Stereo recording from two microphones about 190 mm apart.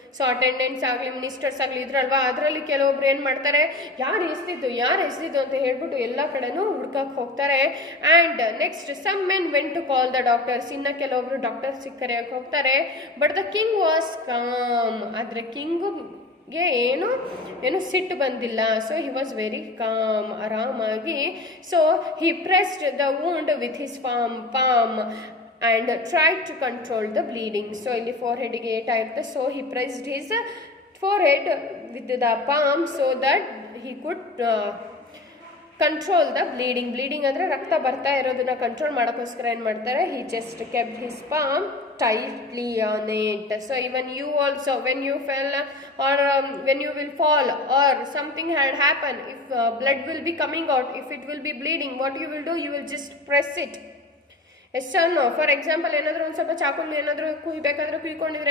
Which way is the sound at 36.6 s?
70° right (ahead or behind).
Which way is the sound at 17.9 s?
75° right (ahead or behind).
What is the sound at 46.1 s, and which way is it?
A woman's voice, 20° right (ahead or behind).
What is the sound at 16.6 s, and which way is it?
A woman's voice, 75° right (ahead or behind).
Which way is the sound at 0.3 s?
75° right (ahead or behind).